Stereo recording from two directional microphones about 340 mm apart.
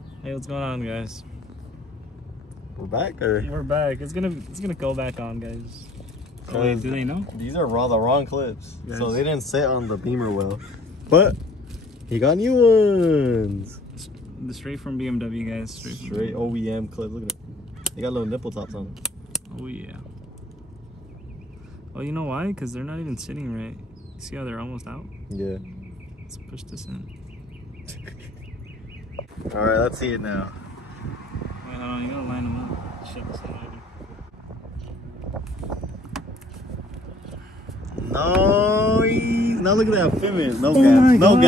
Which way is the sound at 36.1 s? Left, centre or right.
Centre.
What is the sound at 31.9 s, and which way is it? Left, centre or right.
Speech, left.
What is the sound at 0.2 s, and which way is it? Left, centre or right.
Speech, centre.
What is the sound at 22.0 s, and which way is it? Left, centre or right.
Speech, centre.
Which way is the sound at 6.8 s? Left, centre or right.
Right.